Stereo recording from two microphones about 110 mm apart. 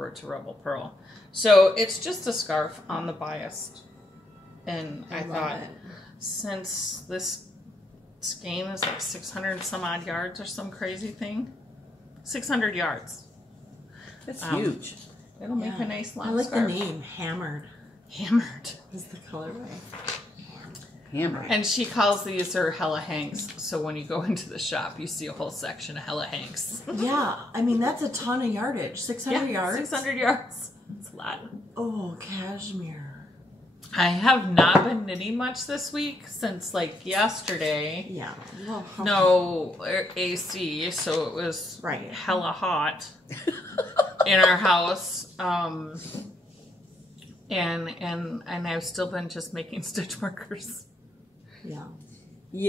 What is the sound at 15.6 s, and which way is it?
Speech, 5° right (ahead or behind).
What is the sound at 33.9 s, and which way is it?
Speech, centre (ahead or behind).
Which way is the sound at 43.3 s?
25° left (ahead or behind).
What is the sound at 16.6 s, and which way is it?
Speech, 20° right (ahead or behind).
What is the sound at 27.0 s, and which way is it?
A woman's voice, 25° right (ahead or behind).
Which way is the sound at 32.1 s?
30° right (ahead or behind).